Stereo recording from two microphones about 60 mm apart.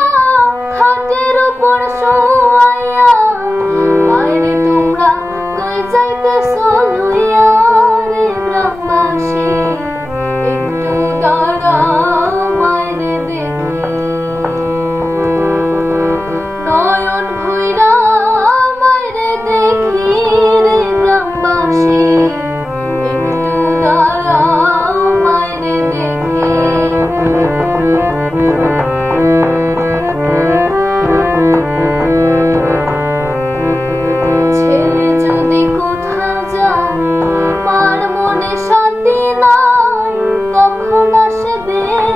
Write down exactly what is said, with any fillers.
খাটের উপর শোয়াইয়া বাইরে তোমরা কই যাইতেছো লইয়া রে গ্রামবাসী একটু দাঁড়াও মাইরে দেখি নয়ন ভইরা মাইরে দেখি রে গ্রামবাসী একটু দাঁড়াও মাইরে দেখি ছেলে যদি কোথাও যায় মার মনে শান্তি নাই কখন আসবে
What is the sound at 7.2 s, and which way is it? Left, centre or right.
Music, left.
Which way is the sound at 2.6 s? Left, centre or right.
Right.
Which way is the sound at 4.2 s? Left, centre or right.
Right.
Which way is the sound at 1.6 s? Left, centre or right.
Right.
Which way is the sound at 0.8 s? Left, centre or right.
Left.